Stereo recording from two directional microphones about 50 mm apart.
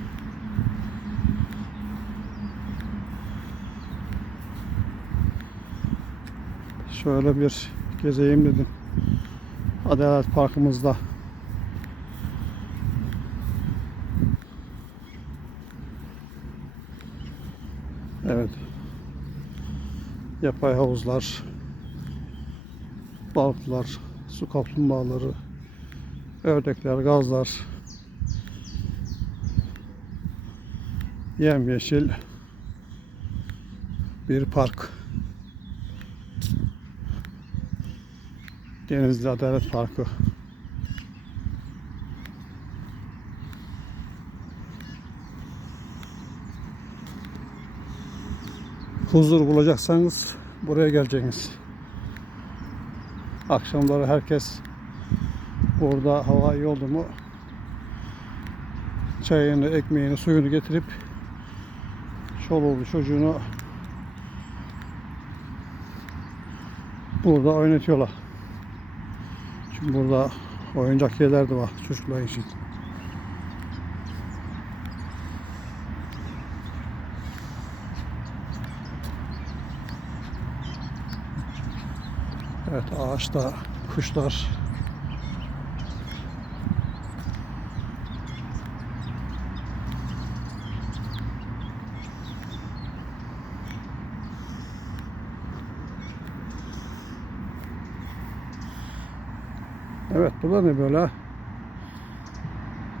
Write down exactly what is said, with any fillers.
Şöyle bir gezeyim dedim. Adalet Parkımızda. Evet. Yapay havuzlar, balıklar, su kaplumbağaları, ördekler, gazlar, yemyeşil bir park. Denizli Adalet Parkı. Huzur bulacaksanız buraya geleceksiniz. Akşamları herkes burada, hava iyi oldu mu çayını, ekmeğini, suyunu getirip çoluğunu, çocuğunu burada oynatıyorlar. Şimdi burada oyuncak yerler de var çocuklar için. Evet, ağaçta kuşlar. Evet, bu da ne böyle?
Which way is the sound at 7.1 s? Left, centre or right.
Centre.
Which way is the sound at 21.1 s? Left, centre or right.
Centre.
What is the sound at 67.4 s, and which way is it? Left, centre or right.
Speech, left.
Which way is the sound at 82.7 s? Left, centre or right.
Centre.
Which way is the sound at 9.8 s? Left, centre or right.
Centre.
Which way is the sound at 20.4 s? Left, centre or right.
Left.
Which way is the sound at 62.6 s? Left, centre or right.
Centre.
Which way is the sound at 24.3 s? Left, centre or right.
Left.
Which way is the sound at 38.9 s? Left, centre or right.
Centre.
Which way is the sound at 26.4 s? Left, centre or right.
Left.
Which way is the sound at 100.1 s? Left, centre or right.
Right.